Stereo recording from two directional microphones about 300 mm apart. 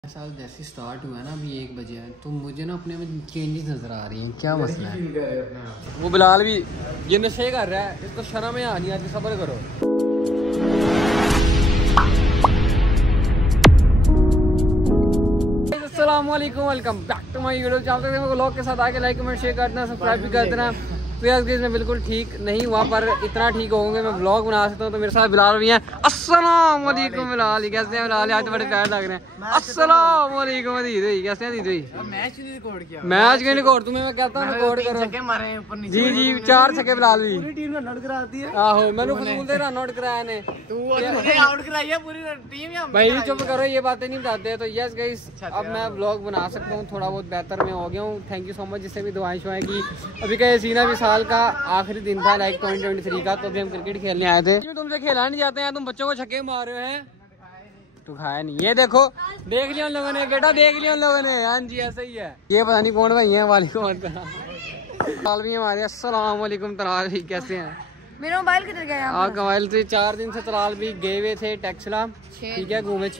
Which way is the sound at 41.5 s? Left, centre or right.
Centre.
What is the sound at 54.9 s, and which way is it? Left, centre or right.
Speech, centre.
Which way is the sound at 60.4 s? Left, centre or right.
Centre.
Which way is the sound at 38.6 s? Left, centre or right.
Centre.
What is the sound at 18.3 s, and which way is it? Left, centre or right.
Speech, centre.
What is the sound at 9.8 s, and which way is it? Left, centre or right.
Music, centre.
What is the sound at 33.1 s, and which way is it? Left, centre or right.
Speech, centre.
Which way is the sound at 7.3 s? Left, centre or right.
Centre.